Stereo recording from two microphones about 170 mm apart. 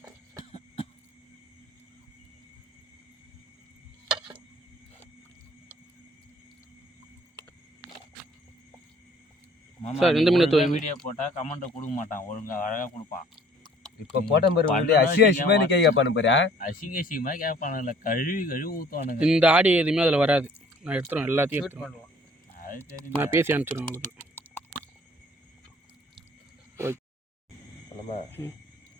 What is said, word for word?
Sir இந்த மீன் தூய் video போட்டா கமெண்ட் கொடுக்க மாட்டான், ஒழுங்கா அழகா கொடுப்பான். இப்ப போட்ட பாரு வந்து அசி அசிமா நீ கேட்பானு பாரு, அசிங்க அசிமா கேட்பானல, கழுவி கழுவி ஊத்துவானுங்க. இந்த ஆடி எதுமே அதுல வராது, நான் எடுத்துறேன் எல்லாத்தையும் எடுத்துறேன். அது சரி, நான் பேசி அனுப்பிச்சிடுறேன் உங்களுக்கு. ஓகே.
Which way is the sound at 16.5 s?
55° left (ahead or behind).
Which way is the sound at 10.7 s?
45° left (ahead or behind).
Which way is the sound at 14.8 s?
75° left (ahead or behind).